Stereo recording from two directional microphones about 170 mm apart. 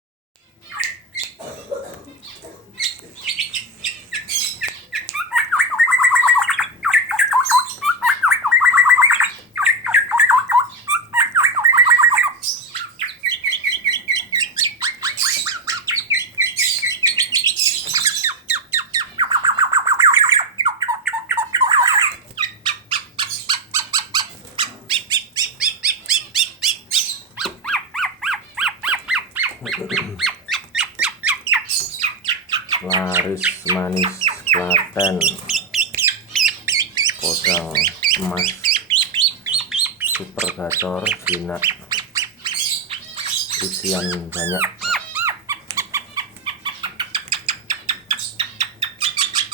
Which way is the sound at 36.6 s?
20° right (ahead or behind).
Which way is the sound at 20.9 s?
15° right (ahead or behind).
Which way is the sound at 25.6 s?
5° right (ahead or behind).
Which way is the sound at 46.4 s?
30° right (ahead or behind).